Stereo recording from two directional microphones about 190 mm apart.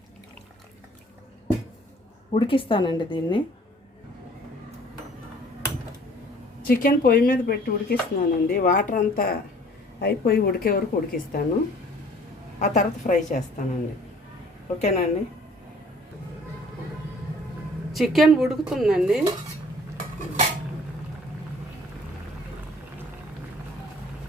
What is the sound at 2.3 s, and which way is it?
A woman's voice, 30° left (ahead or behind).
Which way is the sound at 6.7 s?
50° left (ahead or behind).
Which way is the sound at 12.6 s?
40° left (ahead or behind).